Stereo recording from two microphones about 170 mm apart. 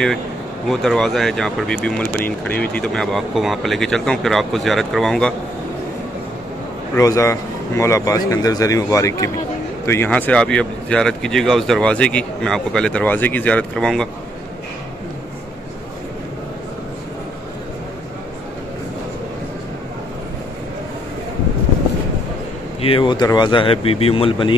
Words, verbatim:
वो दरवाज़ा है जहाँ पर बीबी उम्मुल बनीन खड़ी हुई थी, तो मैं अब आपको वहाँ पर लेके चलता हूँ, फिर आपको ज़ियारत करवाऊँगा रोज़ा मौला अब्बास के अंदर ज़री मुबारक की भी। तो यहाँ से आप ये अब ज़ियारत कीजिएगा उस दरवाज़े की। मैं आपको पहले दरवाज़े की ज़ियारत करवाऊँगा। ये वो दरवाज़ा है बीबी उम्मुल बनीन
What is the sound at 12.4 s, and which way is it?
Speech, 5° left (ahead or behind).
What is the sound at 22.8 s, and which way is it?
Speech, 30° left (ahead or behind).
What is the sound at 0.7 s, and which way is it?
Speech, centre (ahead or behind).